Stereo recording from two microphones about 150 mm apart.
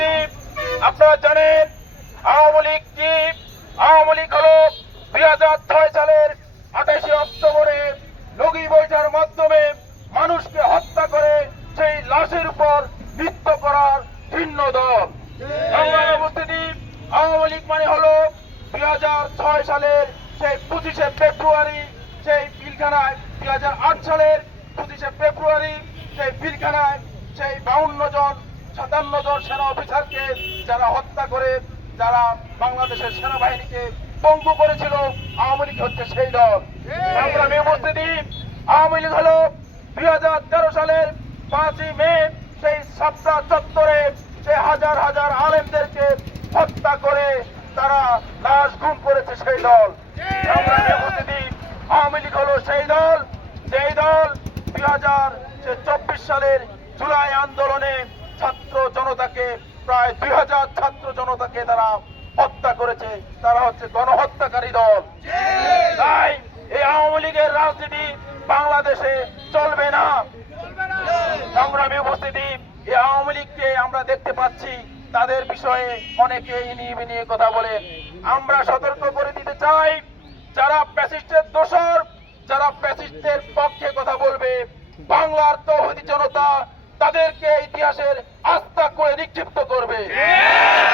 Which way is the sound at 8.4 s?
25° right (ahead or behind).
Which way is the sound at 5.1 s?
25° right (ahead or behind).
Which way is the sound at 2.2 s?
25° right (ahead or behind).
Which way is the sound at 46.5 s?
20° right (ahead or behind).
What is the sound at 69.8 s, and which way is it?
Speech, 20° right (ahead or behind).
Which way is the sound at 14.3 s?
25° right (ahead or behind).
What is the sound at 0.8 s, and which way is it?
Music, 20° right (ahead or behind).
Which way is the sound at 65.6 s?
45° right (ahead or behind).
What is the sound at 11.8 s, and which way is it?
Music, 10° right (ahead or behind).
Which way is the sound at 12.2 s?
20° right (ahead or behind).